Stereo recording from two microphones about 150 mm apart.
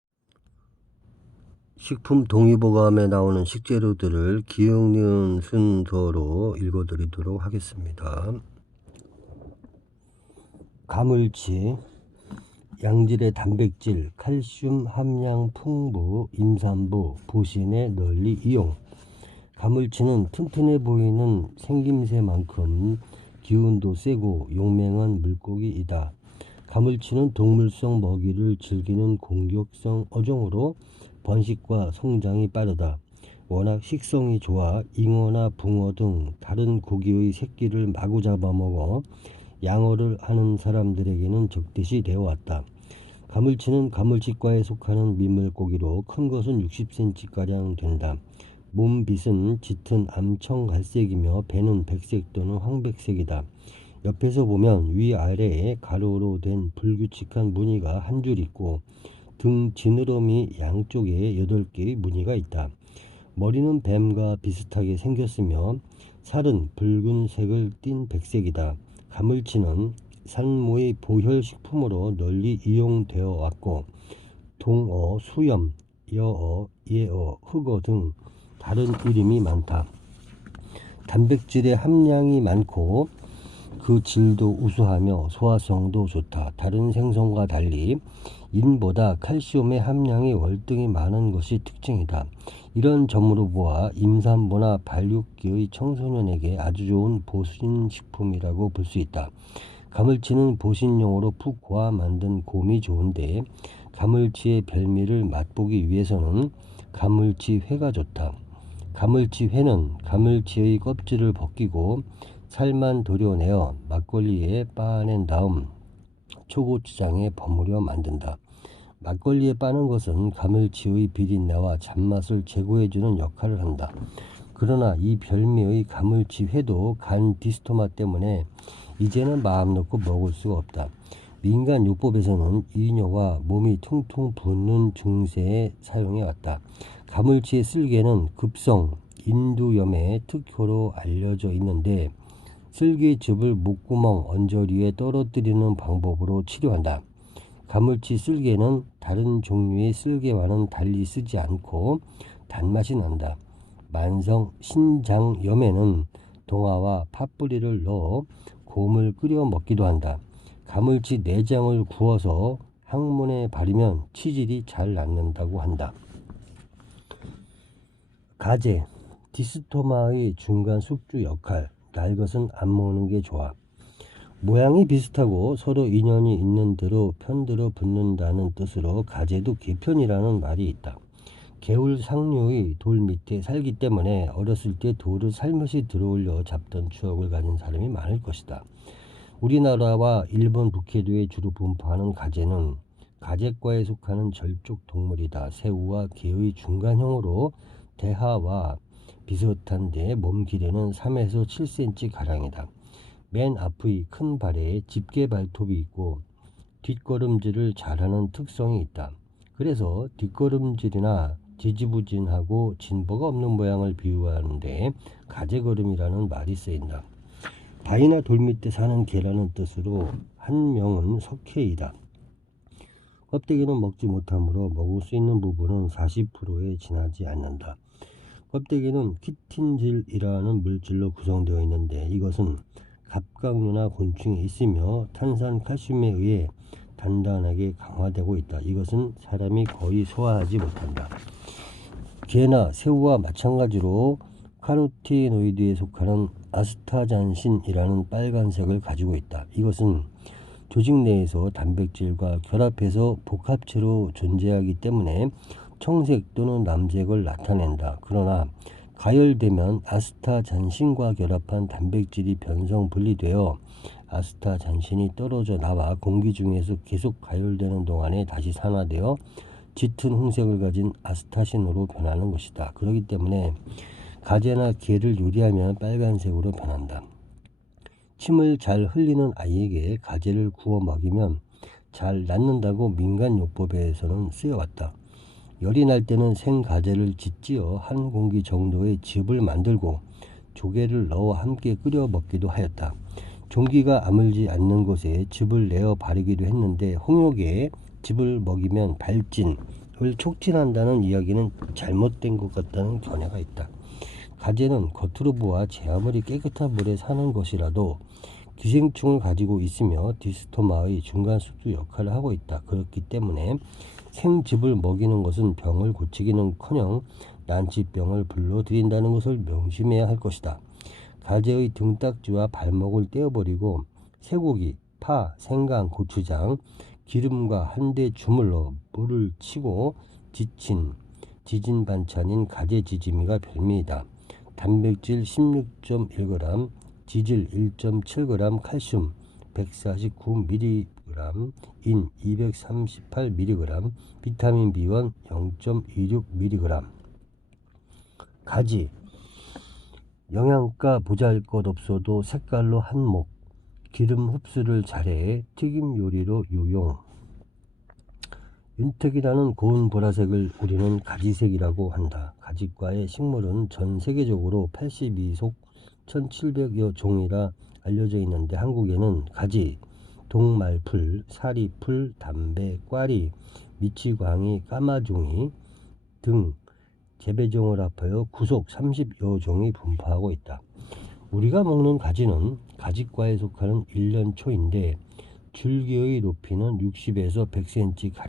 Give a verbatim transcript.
식품 동의보감에 나오는 식재료들을 기억, 니은 순서로 읽어드리도록 하겠습니다. 가물치, 양질의 단백질, 칼슘 함량 풍부, 임산부, 부신에 널리 이용. 가물치는 튼튼해 보이는 생김새만큼 기운도 세고 용맹한 물고기이다. 가물치는 동물성 먹이를 즐기는 공격성 어종으로 번식과 성장이 빠르다. 워낙 식성이 좋아 잉어나 붕어 등 다른 고기의 새끼를 마구 잡아먹어 양어를 하는 사람들에게는 적대시 되어 왔다. 가물치는 가물치과에 속하는 민물고기로 큰 것은 육십 센티미터가량 된다. 몸빛은 짙은 암청갈색이며 배는 백색 또는 황백색이다. 옆에서 보면 위아래에 가로로 된 불규칙한 무늬가 한 줄 있고 등 지느러미 양쪽에 여덟 개의 무늬가 있다. 머리는 뱀과 비슷하게 생겼으며 살은 붉은색을 띤 백색이다. 가물치는 산모의 보혈식품으로 널리 이용되어 왔고 동어, 수염, 여어, 예어, 흑어 등 다른 이름이 많다. 단백질의 함량이 많고 그 질도 우수하며 소화성도 좋다. 다른 생선과 달리 인보다 칼슘의 함량이 월등히 많은 것이 특징이다. 이런 점으로 보아 임산부나 발육기의 청소년에게 아주 좋은 보신식품이라고 볼 수 있다. 가물치는 보신용으로 푹 고아 만든 곰이 좋은데 가물치의 별미를 맛보기 위해서는 가물치회가 좋다. 가물치회는 가물치의 껍질을 벗기고 살만 도려내어 막걸리에 빻아낸 다음 초고추장에 버무려 만든다. 막걸리에 빠는 것은 가물치의 비린내와 잔맛을 제거해주는 역할을 한다. 그러나 이 별미의 가물치회도 간 디스토마 때문에 이제는 마음 놓고 먹을 수가 없다. 민간요법에서는 이뇨와 몸이 퉁퉁 붓는 증세에 사용해왔다. 가물치의 쓸개는 급성 인두염에 특효로 알려져 있는데 쓸개즙을 목구멍 언저리에 떨어뜨리는 방법으로 치료한다. 가물치 쓸개는 다른 종류의 쓸개와는 달리 쓰지 않고 단맛이 난다. 만성 신장염에는 동화와 팥뿌리를 넣어 곰을 끓여 먹기도 한다. 가물치 내장을 구워서 항문에 바르면 치질이 잘 낫는다고 한다. 가재, 디스토마의 중간 숙주 역할. 날 것은 안 먹는 게 좋아. 모양이 비슷하고 서로 인연이 있는 대로 편들어 붙는다는 뜻으로 가재도 개편이라는 말이 있다. 개울 상류의 돌 밑에 살기 때문에 어렸을 때 돌을 살며시 들어올려 잡던 추억을 가진 사람이 많을 것이다. 우리나라와 일본 북해도에 주로 분포하는 가재는 가재과에 속하는 절쪽 동물이다. 새우와 개의 중간형으로 대하와 비슷한데 몸 길이는 삼에서 칠 센티미터 가량이다. 맨 앞의 큰 발에 집게 발톱이 있고 뒷걸음질을 잘하는 특성이 있다. 그래서 뒷걸음질이나 지지부진하고 진보가 없는 모양을 비유하는데 가재걸음이라는 말이 쓰인다. 바위나 돌 밑에 사는 개라는 뜻으로 한 명은 석회이다. 껍데기는 먹지 못하므로 먹을 수 있는 부분은 사십 퍼센트에 지나지 않는다. 껍데기는 키틴질이라는 물질로 구성되어 있는데 이것은 갑각류나 곤충에 있으며 탄산칼슘에 의해 단단하게 강화되고 있다. 이것은 사람이 거의 소화하지 못한다. 개나 새우와 마찬가지로 카로티노이드에 속하는 아스타잔신이라는 빨간색을 가지고 있다. 이것은 조직 내에서 단백질과 결합해서 복합체로 존재하기 때문에 청색 또는 남색을 나타낸다. 그러나 가열되면 아스타잔신과 결합한 단백질이 변성 분리되어 아스타잔신이 떨어져 나와 공기 중에서 계속 가열되는 동안에 다시 산화되어 짙은 홍색을 가진 아스타신으로 변하는 것이다. 그렇기 때문에 가재나 게를 요리하면 빨간색으로 변한다. 침을 잘 흘리는 아이에게 가재를 구워 먹이면 잘 낫는다고 민간요법에서는 쓰여왔다. 열이 날 때는 생가재를 짓지어 한 공기 정도의 즙을 만들고 조개를 넣어 함께 끓여 먹기도 하였다. 종기가 아물지 않는 곳에 즙을 내어 바르기도 했는데 홍역에 즙을 먹이면 발진을 촉진한다는 이야기는 잘못된 것 같다는 견해가 있다. 가재는 겉으로 보아 제 아무리 깨끗한 물에 사는 것이라도 기생충을 가지고 있으며 디스토마의 중간 숙주 역할을 하고 있다. 그렇기 때문에 생즙을 먹이는 것은 병을 고치기는커녕 난치병을 불러들인다는 것을 명심해야 할 것이다. 가재의 등딱지와 발목을 떼어버리고 쇠고기, 파, 생강, 고추장, 기름과 한데 주물러 물을 치고 지친 지진 반찬인 가재 지짐이가 별미이다. 단백질 십육 점 일 그램, 지질 일 점 칠 그램, 칼슘 백사십구 밀리그램, 인 이백삼십팔 밀리그램, 비타민 비 원 영 점 이육 밀리그램. 가지 영양가 보잘것없어도 색깔로 한몫, 기름 흡수를 잘해 튀김 요리로 유용. 윤택이라는 고운 보라색을 우리는 가지색이라고 한다. 가지과의 식물은 전 세계적으로 팔십이 속 천칠백여 종이라 알려져 있는데 한국에는 가지, 동말풀, 사리풀, 담배, 꽈리, 미치광이, 까마종이 등 재배종을 합하여 구속 삼십여 종이 분포하고 있다. 우리가 먹는 가지는 가지과에 속하는 일년초인데 줄기의 높이는 육십에서 백 센티미터 가량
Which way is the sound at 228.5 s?
55° right (ahead or behind).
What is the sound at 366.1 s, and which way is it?
Speech, 35° right (ahead or behind).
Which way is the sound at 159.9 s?
40° right (ahead or behind).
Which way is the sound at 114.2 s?
40° right (ahead or behind).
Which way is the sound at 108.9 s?
40° right (ahead or behind).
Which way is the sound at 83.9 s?
40° right (ahead or behind).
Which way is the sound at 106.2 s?
30° right (ahead or behind).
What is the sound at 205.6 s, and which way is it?
Speech, 35° right (ahead or behind).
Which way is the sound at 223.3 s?
50° right (ahead or behind).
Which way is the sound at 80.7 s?
45° right (ahead or behind).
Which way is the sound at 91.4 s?
35° right (ahead or behind).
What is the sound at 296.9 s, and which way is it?
Speech, 40° right (ahead or behind).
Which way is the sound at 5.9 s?
10° right (ahead or behind).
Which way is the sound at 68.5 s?
50° right (ahead or behind).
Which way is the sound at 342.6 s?
35° right (ahead or behind).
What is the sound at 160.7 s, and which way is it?
Speech, 40° right (ahead or behind).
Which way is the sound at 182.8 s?
35° right (ahead or behind).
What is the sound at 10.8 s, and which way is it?
Speech, 30° right (ahead or behind).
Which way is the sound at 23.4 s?
35° right (ahead or behind).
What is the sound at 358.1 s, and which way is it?
Speech, 45° right (ahead or behind).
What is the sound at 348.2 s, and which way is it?
Speech, 35° right (ahead or behind).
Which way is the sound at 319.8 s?
40° right (ahead or behind).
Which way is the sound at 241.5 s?
50° right (ahead or behind).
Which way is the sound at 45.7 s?
45° right (ahead or behind).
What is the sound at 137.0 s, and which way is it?
Speech, 40° right (ahead or behind).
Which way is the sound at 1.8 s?
15° right (ahead or behind).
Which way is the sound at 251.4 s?
45° right (ahead or behind).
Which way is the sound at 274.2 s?
45° right (ahead or behind).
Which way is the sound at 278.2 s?
45° right (ahead or behind).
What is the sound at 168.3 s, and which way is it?
Speech, 40° right (ahead or behind).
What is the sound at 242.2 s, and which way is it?
Speech, 45° right (ahead or behind).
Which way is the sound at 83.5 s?
30° right (ahead or behind).